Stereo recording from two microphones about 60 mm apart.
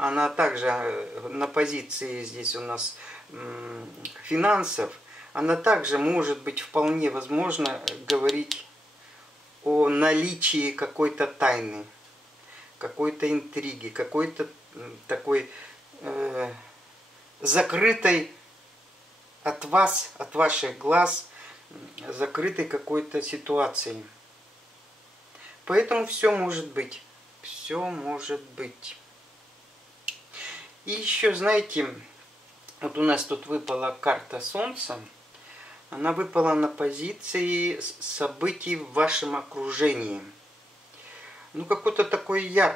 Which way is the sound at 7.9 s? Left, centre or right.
Centre.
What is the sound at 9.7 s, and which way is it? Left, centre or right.
Speech, right.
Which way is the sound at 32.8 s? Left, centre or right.
Centre.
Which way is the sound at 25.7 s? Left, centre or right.
Centre.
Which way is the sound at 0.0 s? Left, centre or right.
Centre.